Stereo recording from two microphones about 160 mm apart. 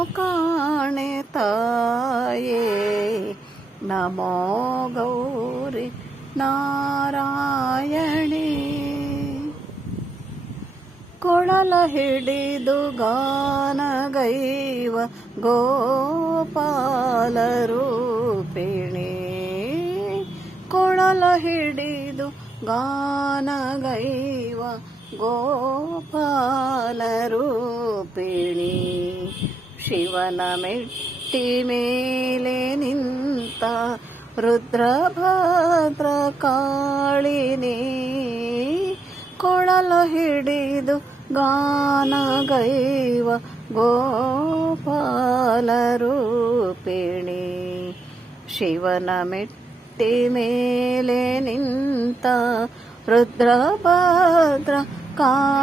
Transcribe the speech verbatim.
ಕಾಣೆ ತಾಯೇ ನಮೋ ಗೌರಿ ನಾರಾಯಣಿ. ಕೊಳಲ ಹಿಡಿದು ಗಾನಗೈವ ಗೋಪಾಲ ರೂಪಿಣಿ. ಕೊಳಲ ಹಿಡಿದು ಗಾನಗೈವ ಗೋಪಾಲ ರೂಪಿಣಿ. ಶಿವನ ಮೆಟ್ಟಿ ಮೇಲೆ ನಿಂತ ರುದ್ರಭದ್ರ ಕಾಳಿನಿ. ಕೊಳಲ ಹಿಡಿದು ಗಾನಗೈವ ಗೋಪಾಲ ರೂಪಿಣಿ. ಶಿವನ ಮೆಟ್ಟಿ ಮೇಲೆ ನಿಂತ ರುದ್ರಭದ್ರ ಕಾ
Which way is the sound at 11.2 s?
15° right (ahead or behind).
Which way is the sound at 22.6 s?
Centre (ahead or behind).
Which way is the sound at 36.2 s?
Centre (ahead or behind).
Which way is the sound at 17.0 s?
20° left (ahead or behind).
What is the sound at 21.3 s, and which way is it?
Music, 10° right (ahead or behind).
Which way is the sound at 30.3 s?
Centre (ahead or behind).